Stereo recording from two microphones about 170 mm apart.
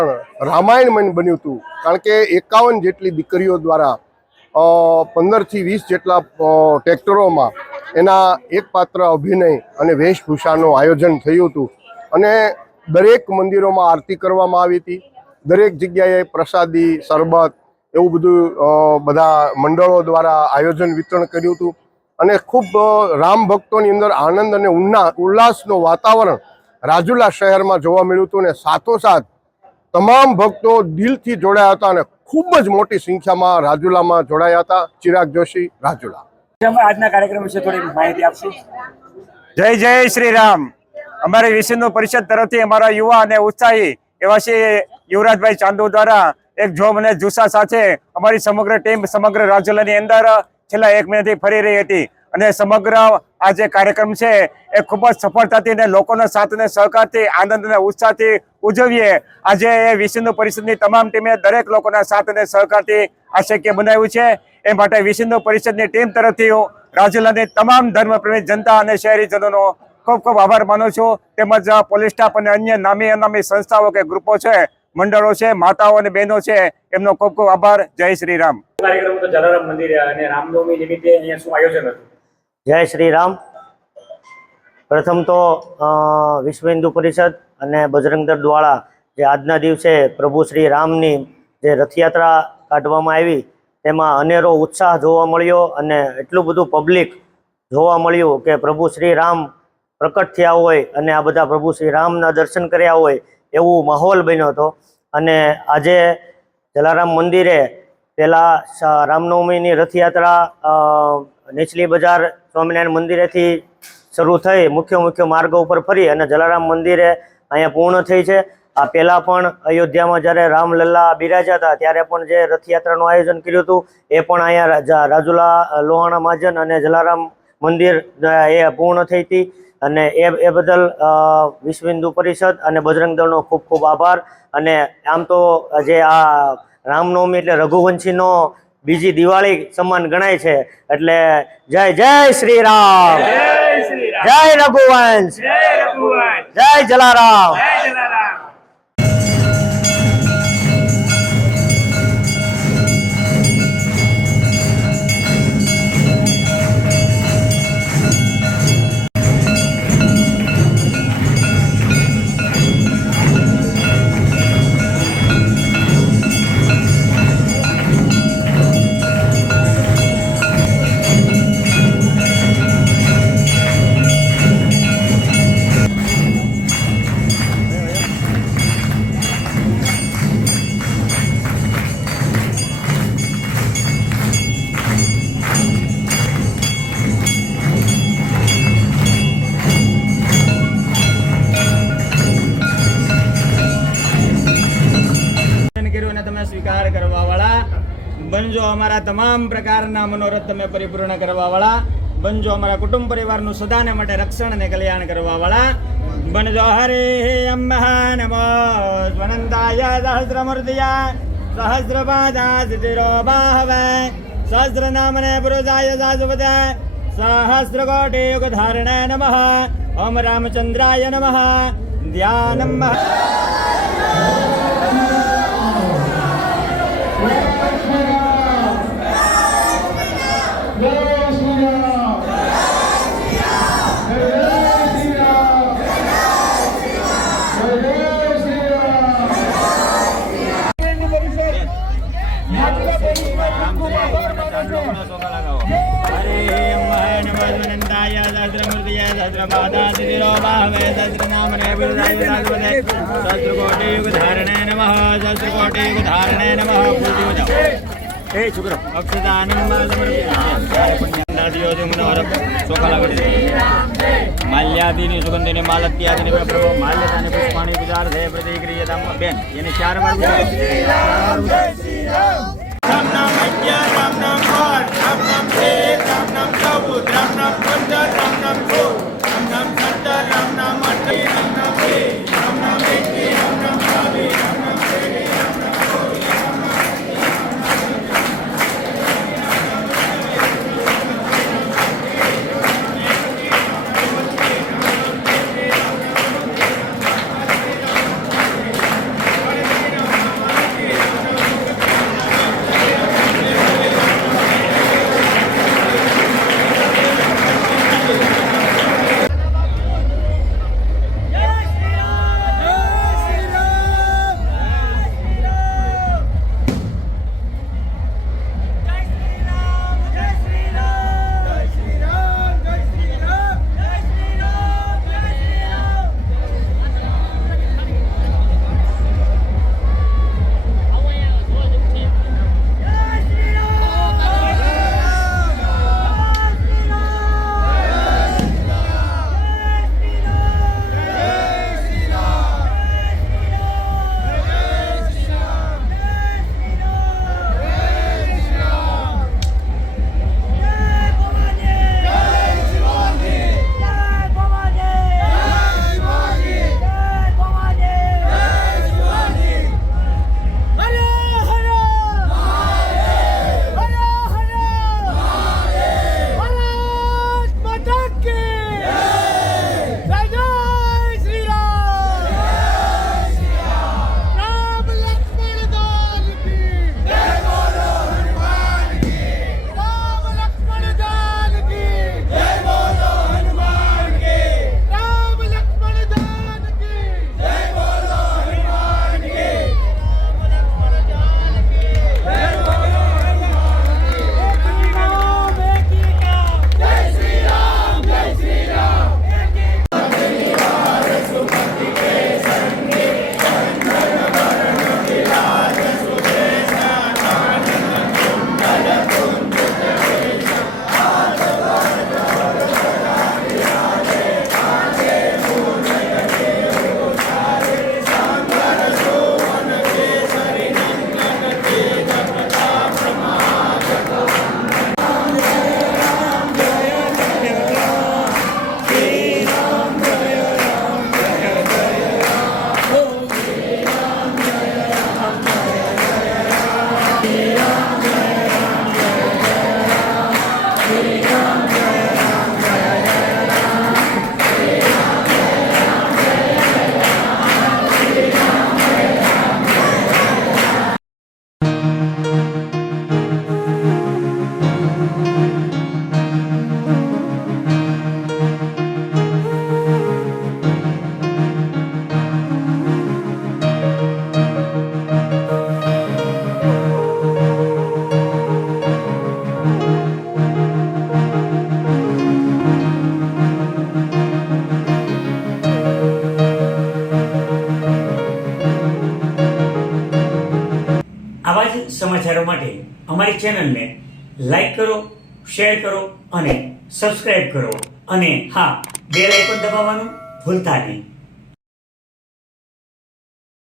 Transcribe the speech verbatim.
રામાયણમય બન્યું હતું, કારણ કે એકાવન જેટલી દીકરીઓ દ્વારા પંદરથી વીસ જેટલા ટ્રેક્ટરોમાં એના એક પાત્ર અભિનય અને વેશભૂષાનું આયોજન થયું હતું અને દરેક મંદિરોમાં આરતી કરવામાં આવી હતી. દરેક જગ્યાએ પ્રસાદી, શરબત એવું બધું બધા મંડળો દ્વારા આયોજન વિતરણ કર્યું હતું અને ખૂબ રામ ભક્તોની અંદર આનંદ અને ઉલ્લાસનું વાતાવરણ રાજુલા શહેરમાં જોવા મળ્યું હતું અને સાથોસાથ તમામ ભક્તો દિલથી જોડાયા હતા અને ખૂબ જ મોટી સંખ્યામાં રાજુલામાં જોડાયા હતા. ચિરાગ જોશી, રાજુલા. આજના કાર્યક્રમ વિશે થોડી માહિતી આપશો? જય જય શ્રી રામ. અમારી વિશ્વ પરિષદ તરફથી અમારા યુવા અને ઉત્સાહી એવા શ્રી યુવરાજભાઈ ચાંદુ દ્વારા એક જોમ અને જુસ્સા સાથે અમારી સમગ્ર ટીમ સમગ્ર રાજુલાની અંદર છેલ્લા એક મહિનાથી ફરી રહી હતી અને સમગ્ર આ જે કાર્યક્રમ છે એ ખૂબ જ સફળતાથી અને લોકોના સાથ અને સહકારથી આનંદ અને ઉત્સાહથી ઉજવીએ. આજે એ વિશ્વ પરિષદની તમામ ટીમે દરેક લોકોના સાથ અને સહકારથી આ શક્ય બનાવ્યું છે. એ માટે વિશ્વ પરિષદની ટીમ તરફથી હું રાજુલાની તમામ ધર્મપ્રેમી જનતા અને શહેરીજનોનો ખૂબ ખૂબ આભાર માનું છું. તેમજ પોલીસ સ્ટાફ અને અન્ય નામી અનામી સંસ્થાઓ કે ગ્રુપો છે, મંડળો છે, માતાઓ અને બહેનો છે, એમનો ખૂબ ખૂબ આભાર. જય શ્રી રામ. કાર્યક્રમ તો જલારામ મંદિરે અને રામનવમી નિમિત્તે અહીંયા શું આયોજન હતું? જય શ્રી રામ. પ્રથમ તો વિશ્વ હિન્દુ પરિષદ અને બજરંગ દળ દ્વારા જે આજના દિવસે પ્રભુ શ્રી રામની જે રથયાત્રા કાઢવામાં આવી તેમાં અનેરો ઉત્સાહ જોવા મળ્યો અને એટલું બધું પબ્લિક જોવા મળ્યું કે પ્રભુ શ્રી રામ પ્રકટ થયા હોય અને આ બધા પ્રભુ શ્રી રામના દર્શન કર્યા હોય એવું માહોલ બન્યો હતો. અને આજે જલારામ મંદિરે પહેલાં રામનવમીની રથયાત્રા નીચલી બજાર સ્વામિનારાયણ મંદિરેથી શરૂ થઈ મુખ્ય મુખ્ય માર્ગો ઉપર ફરી અને જલારામ મંદિરે અહીંયા પૂર્ણ થઈ છે. આ પહેલાં પણ અયોધ્યામાં જ્યારે રામલલ્લા બિરાજ્યા હતા ત્યારે પણ જે રથયાત્રાનું આયોજન કર્યું હતું એ પણ અહીંયા રાજુલા લોહાણા મહાજન અને જલારામ મંદિર એ પૂર્ણ થઈ હતી અને એ એ બદલ વિશ્વ હિન્દુ પરિષદ અને બજરંગ દળનો ખૂબ ખૂબ આભાર. અને આમ તો જે આ રામનવમી એટલે રઘુવંશીનો બીજી દિવાળી સમાન ગણાય છે, એટલે જય જય શ્રી રામ, જય રઘુવંશ, જય જલારામ. સ્વીકાર કરવા વાળા બનજો, અમારા તમામ પ્રકારના મનોરથ તમે પરિપૂર્ણ કરવા વાળા બનજો, અમારા કુટુંબ પરિવારનું સદાને માટે રક્ષણ અને કલ્યાણ કરવા વાળા બનજો. હરે અમ્મઃ નમો સ્વનંતાય સહસ્રમૂર્તિયા સહસ્રપાદા સિદ્ધિરો બાહવે સહસ્રનામને પુરુષાય સાસુપતે સહસ્રકોટિ યુગધારણે નમઃ. ઓમ રામચંદ્રાય નમઃ. ધ્યાનમ. સહસ્રકોટિ યુગ ધારણે નમઃ. સહસ્રકોટિ યુગ ધારણે નમઃ. Eh, syukur. Aksudana माल्यादीनि सुगंधिनि मालत्यादिनि प्रभो माल्यदानि पुष्पाणि पूजार्थे प्रतिक्रियतां बेन यानी चार बार राम नाम अज्ञा राम नाम पार राम नाम तेज राम नाम साबुत राम नाम पंचर राम नाम सो राम नाम सत्तर राम नाम अट्ठी राम नाम दे राम नाम एकती राम नाम सावी राम नाम तेरी राम नाम सोरी राम नाम समाचारों माटे अमारी चेनल ने लाइक करो, शेर करो अने सब्सक्राइब करो अने हाँ बेल आइकन दबाववानुं भूलता नहीं।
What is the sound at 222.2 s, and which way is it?
Music, 25° right (ahead or behind).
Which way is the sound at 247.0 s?
50° right (ahead or behind).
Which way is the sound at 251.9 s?
15° right (ahead or behind).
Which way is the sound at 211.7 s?
30° right (ahead or behind).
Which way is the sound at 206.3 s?
35° right (ahead or behind).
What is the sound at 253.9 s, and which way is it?
Clip-clop, 45° right (ahead or behind).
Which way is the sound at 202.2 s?
25° right (ahead or behind).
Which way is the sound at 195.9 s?
55° right (ahead or behind).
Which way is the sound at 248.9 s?
40° right (ahead or behind).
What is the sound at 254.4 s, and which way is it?
Music, 60° right (ahead or behind).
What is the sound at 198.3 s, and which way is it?
A man's voice, 45° right (ahead or behind).